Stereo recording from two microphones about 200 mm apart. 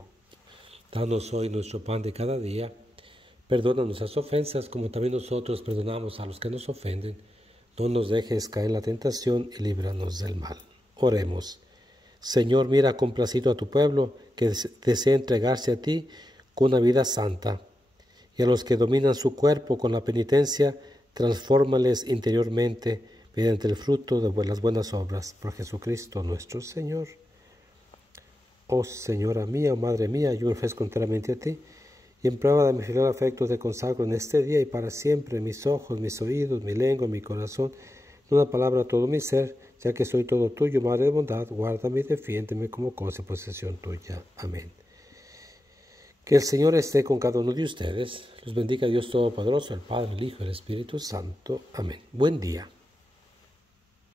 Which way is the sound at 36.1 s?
15° right (ahead or behind).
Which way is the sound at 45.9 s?
15° right (ahead or behind).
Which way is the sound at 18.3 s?
20° right (ahead or behind).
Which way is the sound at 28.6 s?
15° right (ahead or behind).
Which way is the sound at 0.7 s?
30° right (ahead or behind).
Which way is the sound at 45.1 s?
15° right (ahead or behind).